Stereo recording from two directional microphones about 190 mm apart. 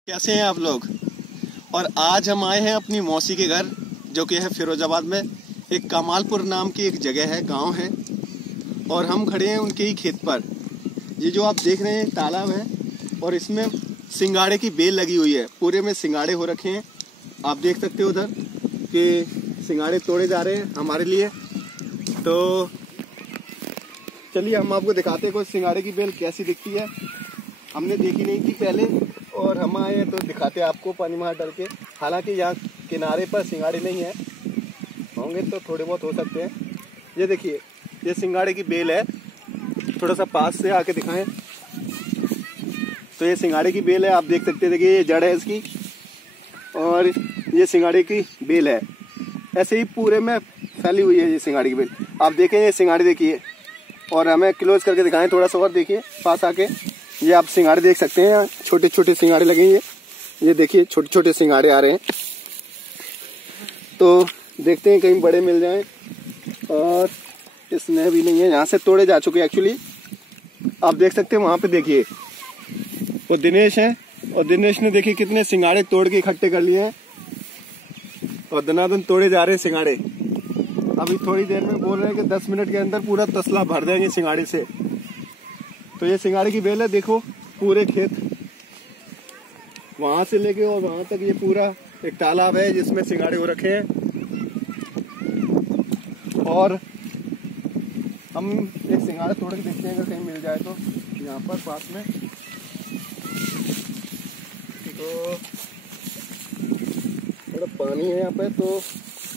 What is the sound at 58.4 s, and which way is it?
Speech, 25° right (ahead or behind).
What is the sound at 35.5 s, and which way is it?
Speech, 5° left (ahead or behind).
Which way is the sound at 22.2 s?
Centre (ahead or behind).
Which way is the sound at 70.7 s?
Centre (ahead or behind).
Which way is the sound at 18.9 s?
20° right (ahead or behind).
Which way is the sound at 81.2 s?
10° right (ahead or behind).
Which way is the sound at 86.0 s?
5° left (ahead or behind).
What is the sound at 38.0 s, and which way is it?
Speech, 5° left (ahead or behind).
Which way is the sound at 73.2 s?
45° right (ahead or behind).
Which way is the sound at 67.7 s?
Centre (ahead or behind).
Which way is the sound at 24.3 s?
15° right (ahead or behind).